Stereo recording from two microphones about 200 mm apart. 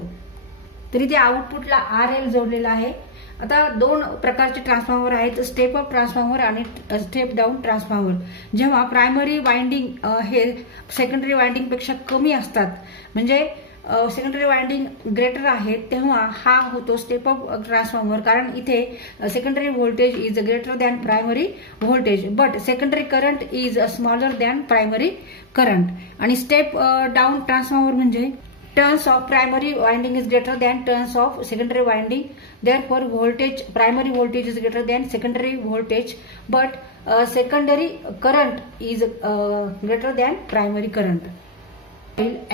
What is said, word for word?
तरी ते आउटपुटला आर एल जोडलेला आहे. आता दोन प्रकारचे ट्रान्सफॉर्मर आहेत, स्टेप अप ट्रान्सफॉर्मर आणि स्टेप डाऊन ट्रान्सफॉर्मर. जेव्हा प्रायमरी वाइंडिंग हे सेकंडरी वाइंडिंग पेक्षा कमी असतात, म्हणजे सेकंडरी वाइंडिंग ग्रेटर आहे, तेव्हा हा होतो स्टेप अप ट्रान्सफॉर्मर. कारण इथे secondary voltage is greater than primary voltage but secondary current is smaller than primary current. आणि स्टेप डाऊन ट्रान्सफॉर्मर म्हणजे turns of primary winding is greater than turns of secondary winding. Therefore, voltage primary voltage is greater than secondary voltage, but uh, secondary current is uh, greater than primary current.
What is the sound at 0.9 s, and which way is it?
A woman's voice, 55° left (ahead or behind).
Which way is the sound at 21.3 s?
55° left (ahead or behind).